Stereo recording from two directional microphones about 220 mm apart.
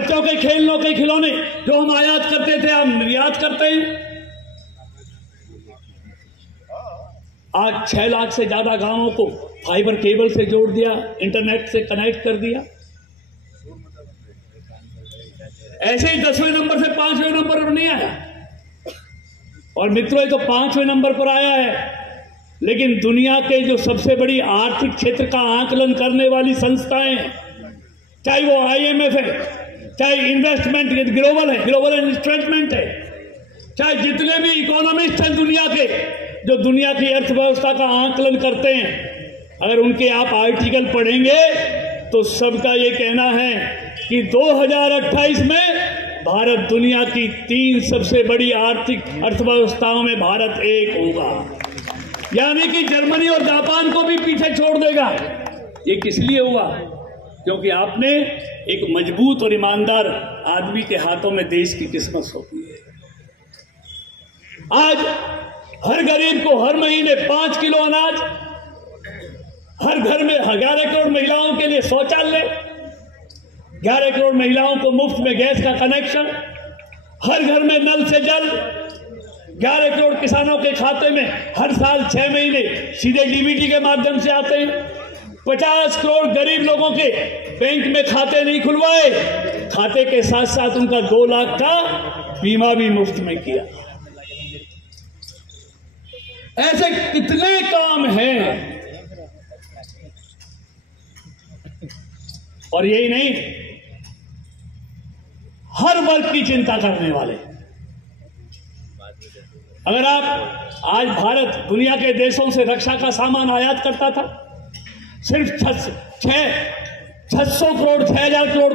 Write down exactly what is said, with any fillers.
बच्चों के खेलनों के खिलौने जो हम आयात करते थे हम निर्यात करते हैं। आज छह लाख से ज्यादा गांवों को फाइबर केबल से जोड़ दिया, इंटरनेट से कनेक्ट कर दिया। ऐसे ही दसवें नंबर से पांचवें नंबर पर नहीं आया। और मित्रों, ये तो पांचवें नंबर पर आया है, लेकिन दुनिया के जो सबसे बड़ी आर्थिक क्षेत्र का आकलन करने वाली संस्थाएं, चाहे वो आई एम एफ है, चाहे इन्वेस्टमेंट ग्लोबल है, ग्लोबल इन्वेस्टमेंट है, चाहे जितने भी इकोनॉमिस्ट हैं दुनिया के जो दुनिया की अर्थव्यवस्था का आकलन करते हैं, अगर उनके आप आर्टिकल पढ़ेंगे तो सबका ये कहना है कि दो हज़ार अट्ठाईस में भारत दुनिया की तीन सबसे बड़ी आर्थिक अर्थव्यवस्थाओं में भारत एक होगा, यानी कि जर्मनी और जापान को भी पीछे छोड़ देगा। ये किस लिए हुआ? क्योंकि आपने एक मजबूत और ईमानदार आदमी के हाथों में देश की किस्मत सौंपी है। आज हर गरीब को हर महीने पांच किलो अनाज, हर घर में ग्यारह करोड़ महिलाओं के लिए शौचालय, ग्यारह करोड़ महिलाओं को मुफ्त में गैस का कनेक्शन, हर घर में नल से जल, ग्यारह करोड़ किसानों के खाते में हर साल छह महीने सीधे डीबीटी के माध्यम से आते हैं, पचास करोड़ गरीब लोगों के बैंक में खाते नहीं खुलवाए, खाते के साथ साथ उनका दो लाख का बीमा भी मुफ्त में किया। ऐसे कितने काम हैं। और यही नहीं, हर वर्ग की चिंता करने वाले। अगर आप आज भारत दुनिया के देशों से रक्षा का सामान आयात करता था, सिर्फ छह छह सौ करोड़ छह हजार करोड़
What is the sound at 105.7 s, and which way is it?
A man's voice, 30° left (ahead or behind).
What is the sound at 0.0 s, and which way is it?
A man's voice, 30° left (ahead or behind).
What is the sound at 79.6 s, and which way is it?
A man's voice, 30° left (ahead or behind).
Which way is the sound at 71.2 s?
30° left (ahead or behind).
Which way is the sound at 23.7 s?
30° left (ahead or behind).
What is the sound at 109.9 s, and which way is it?
A man's voice, 30° left (ahead or behind).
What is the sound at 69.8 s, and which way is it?
A man's voice, 30° left (ahead or behind).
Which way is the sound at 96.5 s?
45° left (ahead or behind).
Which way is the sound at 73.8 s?
30° left (ahead or behind).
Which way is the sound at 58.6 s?
35° right (ahead or behind).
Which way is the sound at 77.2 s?
30° left (ahead or behind).